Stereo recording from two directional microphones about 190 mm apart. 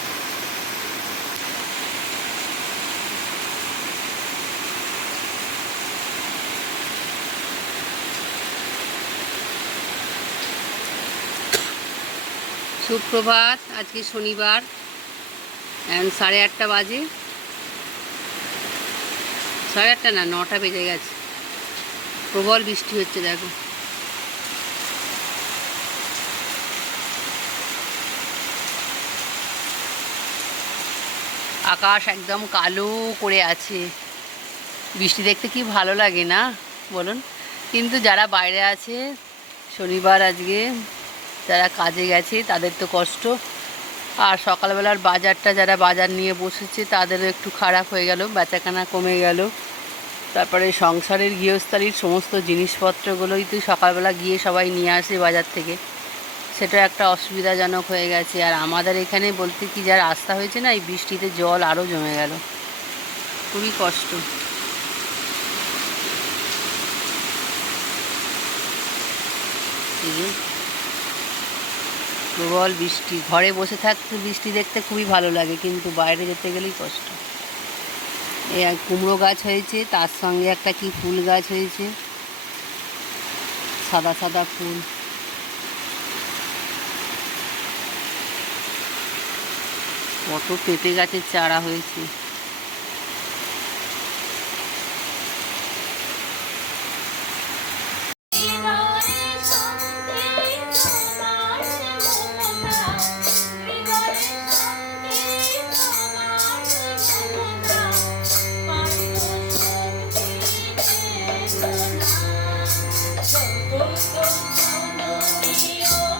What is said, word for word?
সুপ্রভাত। আজকে শনিবার, সাড়ে আটটা বাজে, সাড়ে আটটা না নটা বেজে গেছে। প্রবল বৃষ্টি হচ্ছে, দেখো। আকাশ একদম কালো করে আছে। বৃষ্টি দেখতে কি ভালো লাগে না বলুন? কিন্তু যারা বাইরে আছে, শনিবার আজকে যারা কাজে গেছে তাদের তো কষ্ট, আর সকালবেলার বাজারটা যারা বাজার নিয়ে বসেছে তাদেরও একটু খারাপ হয়ে গেল, বেচাকেনা কমে গেল। তারপরে সংসারের গৃহস্থালির সমস্ত জিনিসপত্রগুলোই তো সকালবেলা গিয়ে সবাই নিয়ে আসে বাজার থেকে, সেটা একটা অসুবিধাজনক হয়ে গেছে। আর আমাদের এখানে বলতে কি যা রাস্তা হয়েছে না, এই বৃষ্টিতে জল আরও জমে গেল, খুবই কষ্ট। প্রবল বৃষ্টি, ঘরে বসে থাকতে বৃষ্টি দেখতে খুবই ভালো লাগে, কিন্তু বাইরে যেতে গেলেই কষ্ট। এই কুমড়ো গাছ হয়েছে, তার সঙ্গে একটা কি ফুল গাছ হয়েছে, সাদা সাদা ফুল। কত পেঁপে গাছের চারা হয়েছে।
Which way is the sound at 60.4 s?
25° left (ahead or behind).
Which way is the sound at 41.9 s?
25° left (ahead or behind).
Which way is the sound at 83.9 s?
30° left (ahead or behind).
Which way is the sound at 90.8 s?
20° left (ahead or behind).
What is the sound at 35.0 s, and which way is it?
Speech, 25° left (ahead or behind).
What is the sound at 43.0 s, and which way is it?
Speech, 35° left (ahead or behind).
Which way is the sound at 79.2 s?
50° left (ahead or behind).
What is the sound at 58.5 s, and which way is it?
Speech, centre (ahead or behind).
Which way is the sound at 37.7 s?
20° left (ahead or behind).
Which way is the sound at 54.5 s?
25° left (ahead or behind).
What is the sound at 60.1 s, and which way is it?
Speech, 5° left (ahead or behind).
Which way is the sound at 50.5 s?
35° left (ahead or behind).